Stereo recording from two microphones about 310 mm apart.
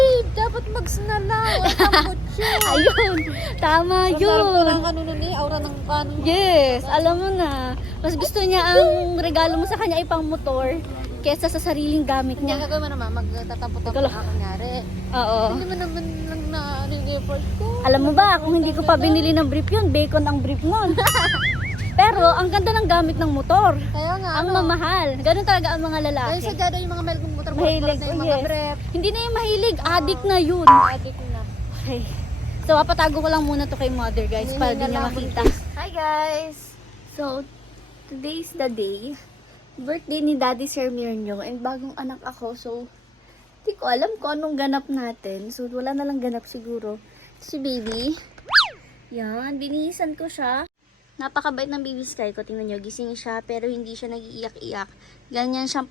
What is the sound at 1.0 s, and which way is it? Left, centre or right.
Speech, centre.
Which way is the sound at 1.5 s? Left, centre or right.
Centre.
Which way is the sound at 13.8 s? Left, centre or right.
Centre.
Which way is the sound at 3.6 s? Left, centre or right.
Centre.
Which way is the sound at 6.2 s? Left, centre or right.
Centre.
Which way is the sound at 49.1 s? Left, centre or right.
Right.